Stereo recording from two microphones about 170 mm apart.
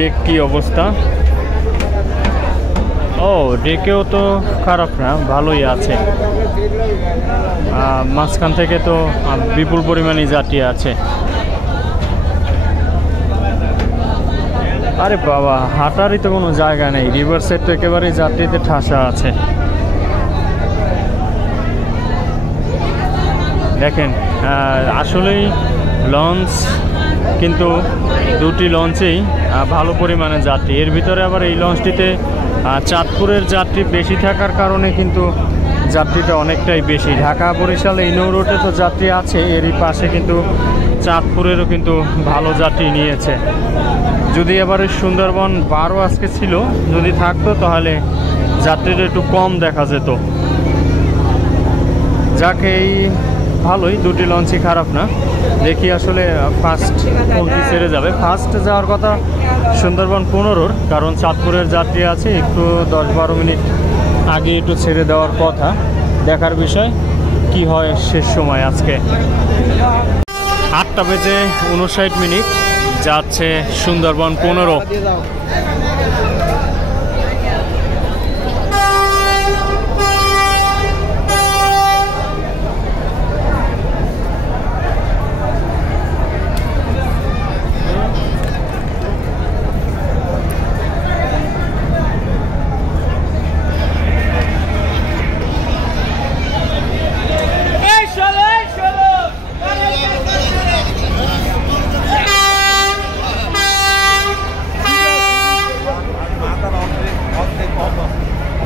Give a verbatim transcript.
কি অবস্থা। ও ডেকেও তো খারাপ না, ভালোই আছে। মাঝখান থেকে তো বিপুল পরিমাণে জাতি আছে। আরে বাবা, হাঁটারই তো কোনো জায়গা নেই। রিভার সাইড তো একেবারে যাত্রীতে ঠাসা আছে। দেখেন আসলেই লঞ্চ কিন্তু দুটি লঞ্চেই ভালো পরিমাণে যাত্রী। এর ভিতরে আবার এই লঞ্চটিতে চাঁদপুরের যাত্রী বেশি থাকার কারণে কিন্তু যাত্রীটা অনেকটাই বেশি। ঢাকা বরিশাল এই নৌ রুটে তো যাত্রী আছে, এরই পাশে কিন্তু চাঁদপুরেরও কিন্তু ভালো যাত্রী নিয়েছে। যদি এবারে সুন্দরবন বারো আজকে ছিল, যদি থাকতো তাহলে যাত্রীটা একটু কম দেখা যেত। যাকে এই ভালোই, দুটি লঞ্চই খারাপ না। দেখি আসলে ফার্স্ট কোনটি ছেড়ে যাবে। ফার্স্ট যাওয়ার কথা সুন্দরবন পনেরোর, কারণ চাঁদপুরের যাত্রী আছে, একটু দশ বারো মিনিট আগে একটু ছেড়ে দেওয়ার কথা। দেখার বিষয় কি হয় শেষ সময়। আজকে আটটা বেজে উনষাট মিনিট যাচ্ছে সুন্দরবন পনেরো।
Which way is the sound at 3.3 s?
5° left (ahead or behind).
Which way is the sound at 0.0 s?
15° left (ahead or behind).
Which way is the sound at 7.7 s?
15° left (ahead or behind).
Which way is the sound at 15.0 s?
15° left (ahead or behind).